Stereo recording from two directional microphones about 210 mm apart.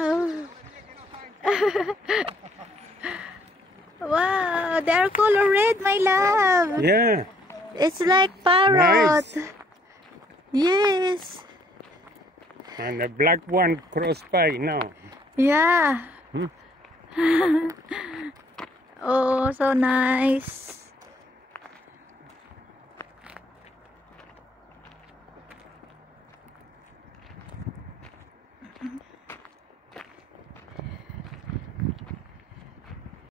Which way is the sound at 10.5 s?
20° right (ahead or behind).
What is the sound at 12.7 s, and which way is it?
Speech, 45° right (ahead or behind).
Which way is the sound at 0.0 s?
5° right (ahead or behind).